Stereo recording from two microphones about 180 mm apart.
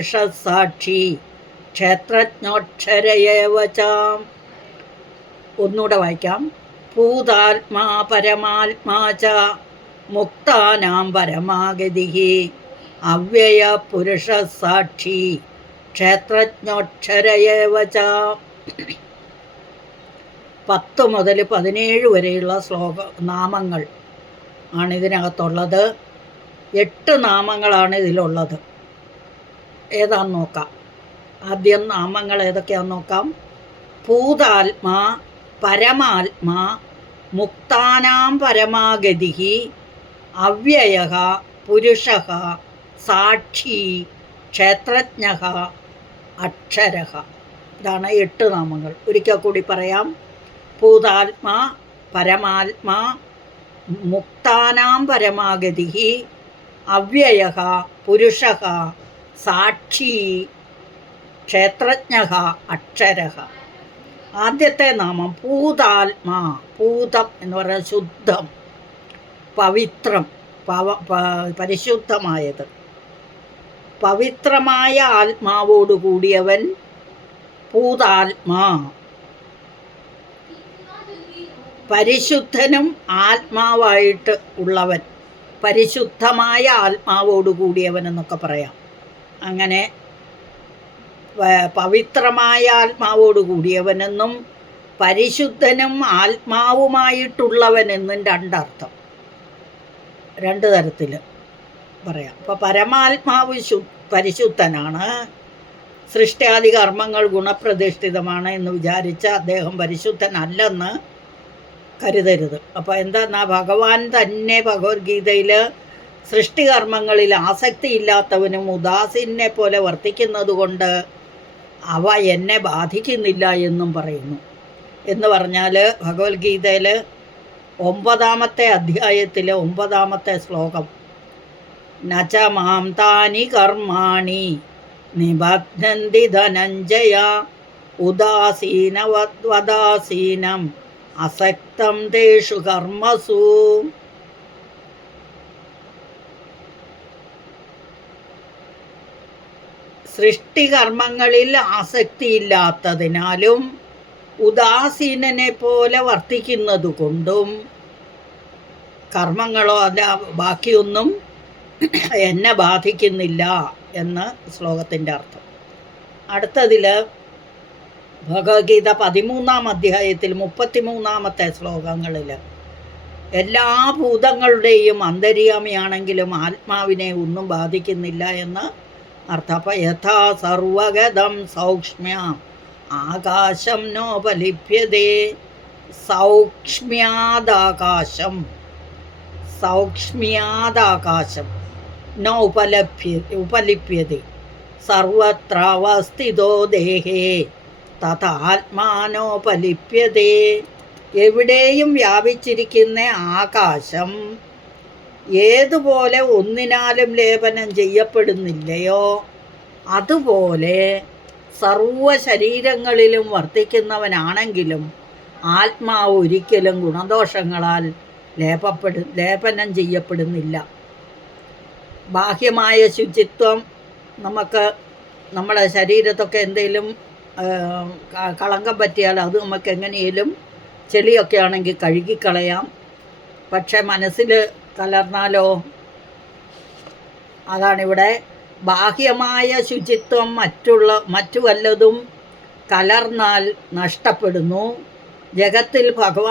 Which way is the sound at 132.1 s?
20° right (ahead or behind).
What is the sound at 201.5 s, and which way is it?
A woman's voice, 15° right (ahead or behind).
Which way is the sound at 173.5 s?
15° right (ahead or behind).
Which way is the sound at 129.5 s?
20° right (ahead or behind).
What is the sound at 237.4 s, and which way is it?
Speech, 15° right (ahead or behind).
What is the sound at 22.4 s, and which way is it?
Speech, 15° right (ahead or behind).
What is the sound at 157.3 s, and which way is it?
Speech, 15° right (ahead or behind).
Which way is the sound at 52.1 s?
15° right (ahead or behind).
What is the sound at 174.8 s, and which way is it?
Speech, 20° right (ahead or behind).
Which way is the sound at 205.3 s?
15° right (ahead or behind).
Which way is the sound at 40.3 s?
15° right (ahead or behind).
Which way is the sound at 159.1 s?
20° right (ahead or behind).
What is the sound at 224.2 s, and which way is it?
Speech, 15° right (ahead or behind).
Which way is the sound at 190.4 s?
20° right (ahead or behind).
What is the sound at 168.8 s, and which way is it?
Speech, 20° right (ahead or behind).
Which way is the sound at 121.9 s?
15° right (ahead or behind).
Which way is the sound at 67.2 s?
10° right (ahead or behind).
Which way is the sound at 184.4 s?
40° left (ahead or behind).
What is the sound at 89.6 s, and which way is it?
A woman's voice, 15° right (ahead or behind).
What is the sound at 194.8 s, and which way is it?
Speech, 20° right (ahead or behind).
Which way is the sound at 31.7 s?
15° right (ahead or behind).